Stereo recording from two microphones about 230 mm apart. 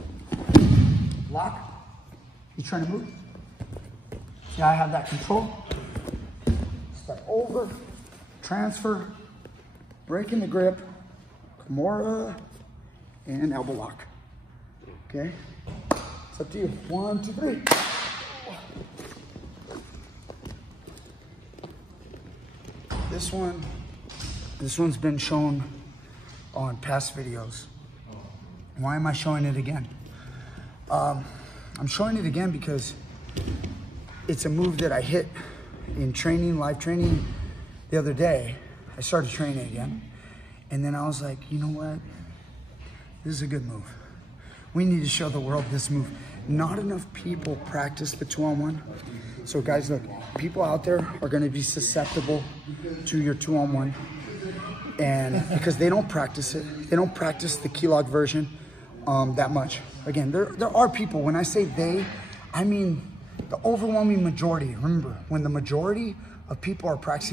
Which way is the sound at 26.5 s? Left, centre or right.
Centre.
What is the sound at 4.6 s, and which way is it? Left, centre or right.
Speech, centre.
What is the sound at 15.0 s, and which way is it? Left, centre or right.
Speech, centre.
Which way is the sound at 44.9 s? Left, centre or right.
Centre.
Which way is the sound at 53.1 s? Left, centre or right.
Centre.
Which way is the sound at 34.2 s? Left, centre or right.
Centre.